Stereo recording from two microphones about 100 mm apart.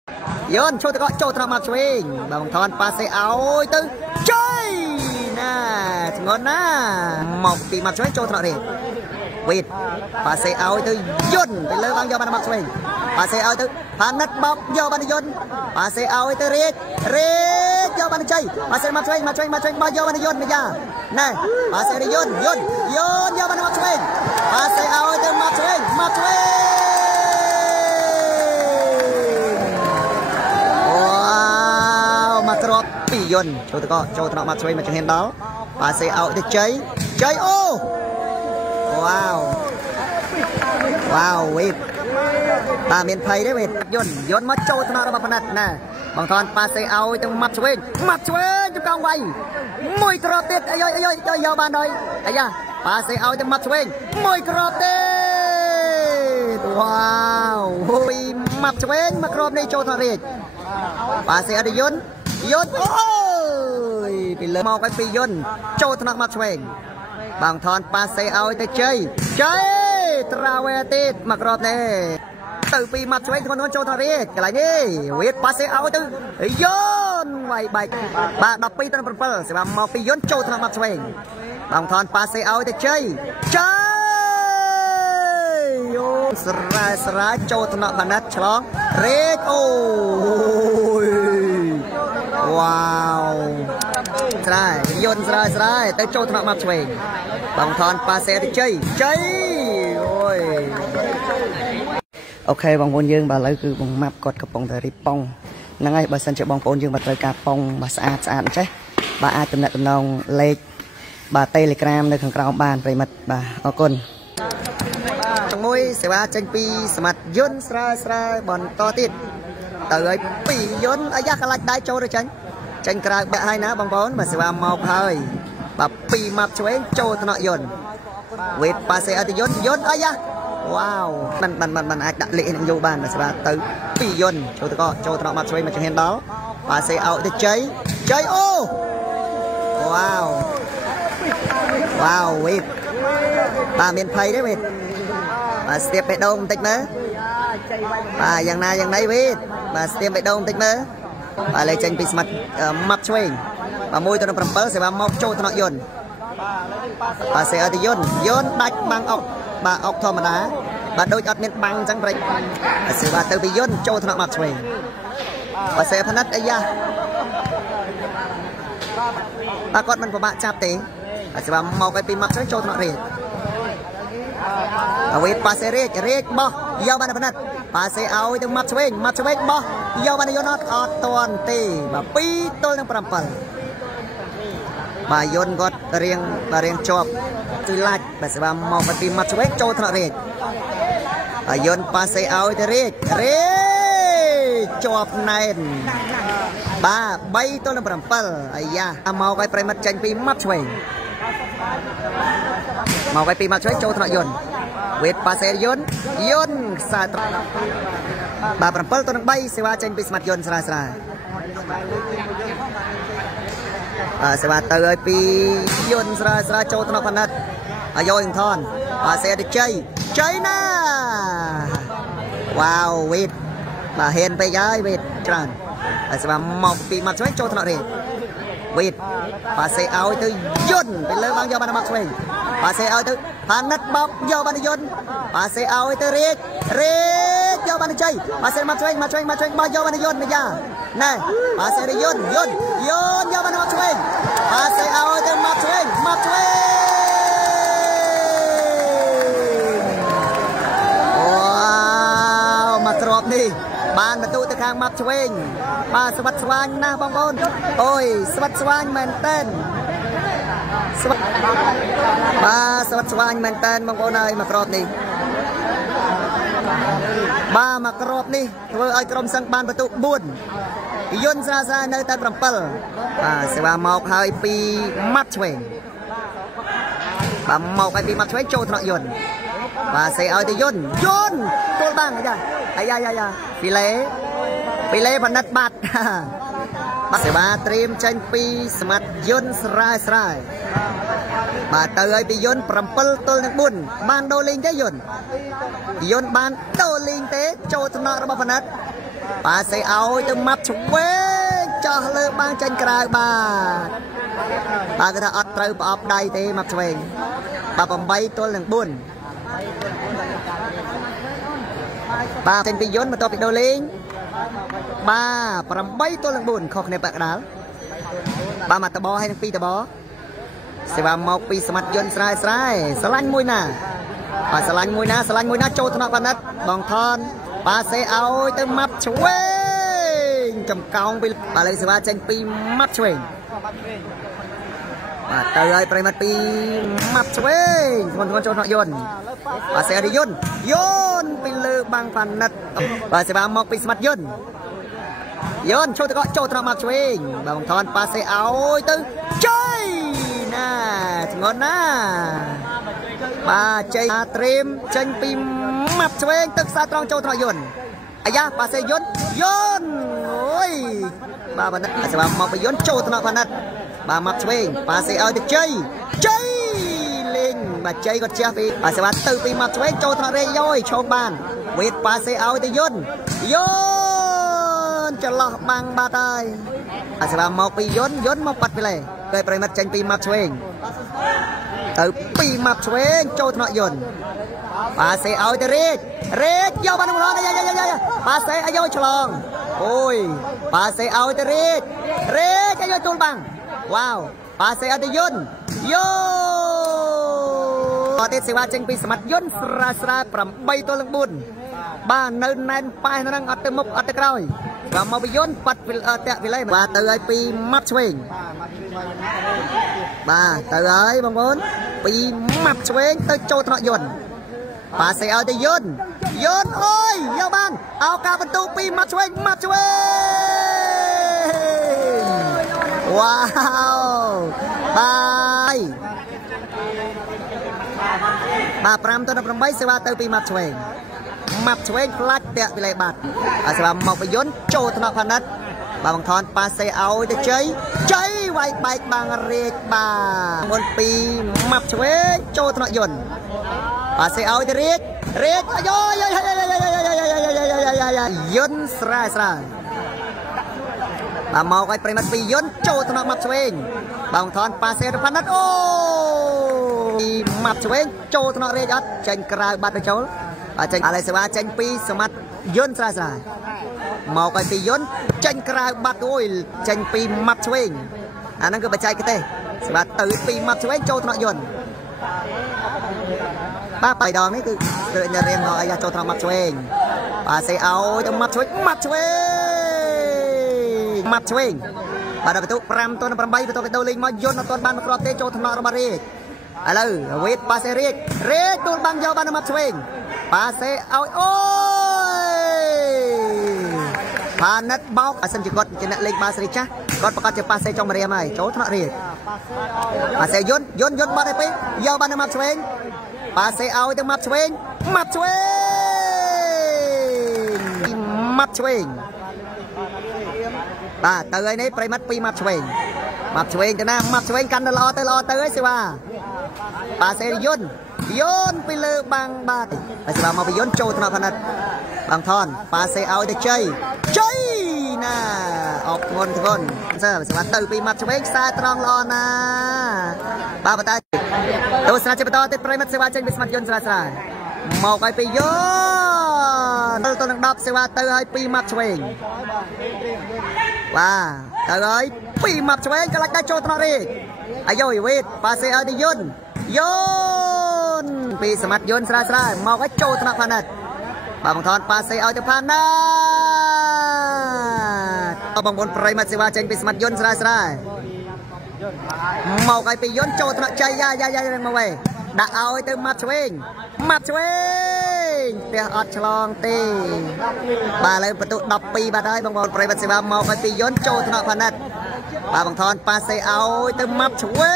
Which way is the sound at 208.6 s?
5° right (ahead or behind).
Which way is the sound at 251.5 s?
5° left (ahead or behind).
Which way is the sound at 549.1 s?
15° left (ahead or behind).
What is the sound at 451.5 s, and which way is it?
Speech, centre (ahead or behind).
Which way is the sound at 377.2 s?
Centre (ahead or behind).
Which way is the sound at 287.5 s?
35° right (ahead or behind).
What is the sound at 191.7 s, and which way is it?
Speech, 5° left (ahead or behind).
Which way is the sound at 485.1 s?
15° left (ahead or behind).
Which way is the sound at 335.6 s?
50° right (ahead or behind).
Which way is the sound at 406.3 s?
Centre (ahead or behind).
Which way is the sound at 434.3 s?
10° left (ahead or behind).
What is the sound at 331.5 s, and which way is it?
Speech, 50° right (ahead or behind).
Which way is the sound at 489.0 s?
5° left (ahead or behind).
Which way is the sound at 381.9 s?
20° right (ahead or behind).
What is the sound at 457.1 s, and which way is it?
Music, 5° left (ahead or behind).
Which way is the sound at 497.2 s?
10° left (ahead or behind).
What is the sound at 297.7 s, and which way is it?
Speech, 5° right (ahead or behind).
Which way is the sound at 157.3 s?
5° left (ahead or behind).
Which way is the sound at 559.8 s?
5° left (ahead or behind).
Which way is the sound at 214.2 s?
25° right (ahead or behind).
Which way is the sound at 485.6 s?
5° left (ahead or behind).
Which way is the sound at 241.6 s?
5° left (ahead or behind).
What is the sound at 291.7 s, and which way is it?
Speech, 35° right (ahead or behind).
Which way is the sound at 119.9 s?
5° right (ahead or behind).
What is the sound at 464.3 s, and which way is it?
A woman's voice, 5° left (ahead or behind).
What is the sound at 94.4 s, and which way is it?
Speech, 25° right (ahead or behind).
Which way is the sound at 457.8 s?
10° left (ahead or behind).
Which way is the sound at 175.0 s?
Centre (ahead or behind).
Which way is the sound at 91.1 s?
15° left (ahead or behind).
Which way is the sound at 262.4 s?
15° right (ahead or behind).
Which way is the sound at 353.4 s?
5° right (ahead or behind).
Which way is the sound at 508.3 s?
15° left (ahead or behind).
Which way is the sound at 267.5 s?
10° right (ahead or behind).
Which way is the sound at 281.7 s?
15° left (ahead or behind).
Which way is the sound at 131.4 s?
10° right (ahead or behind).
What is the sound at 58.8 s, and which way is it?
Speech, 10° left (ahead or behind).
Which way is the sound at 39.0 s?
Centre (ahead or behind).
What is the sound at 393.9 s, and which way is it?
A man's voice, 5° left (ahead or behind).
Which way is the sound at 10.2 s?
5° left (ahead or behind).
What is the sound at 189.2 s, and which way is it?
A man's voice, 15° left (ahead or behind).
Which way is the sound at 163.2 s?
10° right (ahead or behind).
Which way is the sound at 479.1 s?
10° left (ahead or behind).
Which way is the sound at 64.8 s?
20° left (ahead or behind).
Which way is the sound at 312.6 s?
10° left (ahead or behind).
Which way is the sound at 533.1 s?
15° left (ahead or behind).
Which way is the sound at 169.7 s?
5° left (ahead or behind).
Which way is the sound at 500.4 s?
15° left (ahead or behind).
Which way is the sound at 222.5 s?
5° right (ahead or behind).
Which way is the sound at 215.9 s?
20° right (ahead or behind).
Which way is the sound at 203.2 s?
15° left (ahead or behind).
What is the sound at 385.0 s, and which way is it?
A man's voice, centre (ahead or behind).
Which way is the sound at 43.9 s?
20° left (ahead or behind).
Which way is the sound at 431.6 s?
30° right (ahead or behind).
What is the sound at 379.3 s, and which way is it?
Speech, 25° right (ahead or behind).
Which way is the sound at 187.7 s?
15° left (ahead or behind).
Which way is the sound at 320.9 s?
5° left (ahead or behind).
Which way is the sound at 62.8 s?
Centre (ahead or behind).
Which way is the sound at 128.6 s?
5° left (ahead or behind).